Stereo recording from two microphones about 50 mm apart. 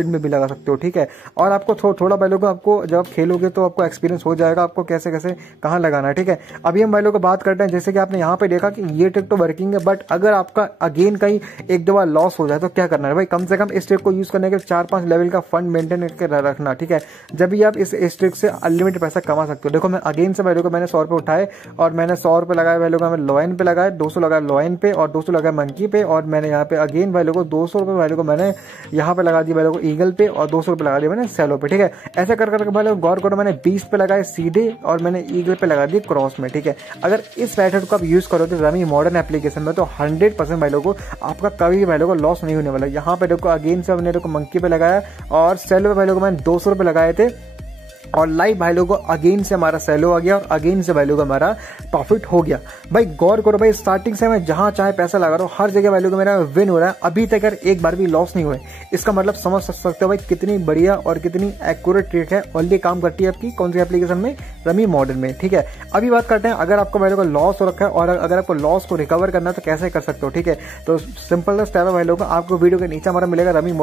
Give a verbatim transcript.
में भी लगा सकते हो, ठीक है। और आपको थो, थोड़ा भाई लोग आपको जब आप खेलोगे तो आपको एक्सपीरियंस हो जाएगा आपको कैसे कैसे कहाँ लगाना है, ठीक है। अभी हम भाई लोग बात करते हैं, जैसे कि आपने यहाँ पे देखा कि ये ट्रिक तो वर्किंग है, बट अगर आपका अगेन कहीं एक दो बार लॉस हो जाए तो क्या करना है भाई, कम से कम इस ट्रिक को यूज करने के चार पांच लेवल का फंड मेंटेन करके रखना, ठीक है। जब भी आप इस, इस ट्रिक से अनलिमिटेड पैसा कमा सकते हो। देखो मैं अगेन से भाई लोग मैंने सौ रुपए उठाए और मैंने सौ रुपए लगाए भाई लोग लॉइन पे लगाए, दो सौ लगाया लॉइन पे और दो सौ लगाया मंकी पे, और मैंने यहाँ पे अगेन भाई लोग दो सौ रुपए भाई लोग मैंने यहाँ पे लगा दिया भाई लोग ईगल पे और दो सौ रुपए लगा दिया मैंने सेलो पे, ठीक है। ऐसे कर करके भाई लोग गौर करो, मैंने बीस पे लगाए सीधे और मैंने ईगल पे लगा दिए क्रॉस में, ठीक है। अगर इस मेथड को आप यूज करोगे रमी मॉडर्न एप्लीकेशन में तो हंड्रेड परसेंट भाई लोगों आपका कभी भाई लोगों लॉस नहीं होने वाला। यहाँ पे देखो अगेन से मैंने देखो मंकी पे लगाया और सेलो पे भाई लोगों मैंने दो सौ रुपए लगाए थे और लाइव भाई लोगों अगेन से हमारा सेलो आ गया और अगेन से भाई लोगों हमारा प्रॉफिट हो गया। भाई गौर करो भाई, स्टार्टिंग से मैं जहां चाहे पैसा लगा रहा हूँ हर जगह भाई लोगों मेरा विन हो रहा है, अभी तक यार एक बार भी लॉस नहीं हुआ है। इसका मतलब समझ सकते हो भाई कितनी बढ़िया और कितनी एक्यूरेट ट्रिक है, ऑलरेडी काम करती है आपकी कौन सी एप्लीकेशन में, रमी मॉडर्न में, ठीक है। अभी बात करते हैं अगर आपको भाई लोगों लॉस हो रखा है और अगर आपको लॉस को रिकवर करना है तो कैसे कर सकते हो, ठीक है। तो सिंपल स्टेप है भाई लोगों, आपको वीडियो के नीचे हमारा मिलेगा रमी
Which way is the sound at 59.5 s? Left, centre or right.
Centre.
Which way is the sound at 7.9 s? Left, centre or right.
Centre.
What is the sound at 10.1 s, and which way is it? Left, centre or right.
Speech, right.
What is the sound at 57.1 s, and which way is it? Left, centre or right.
Speech, right.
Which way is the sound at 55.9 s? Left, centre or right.
Centre.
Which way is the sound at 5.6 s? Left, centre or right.
Centre.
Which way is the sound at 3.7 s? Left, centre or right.
Centre.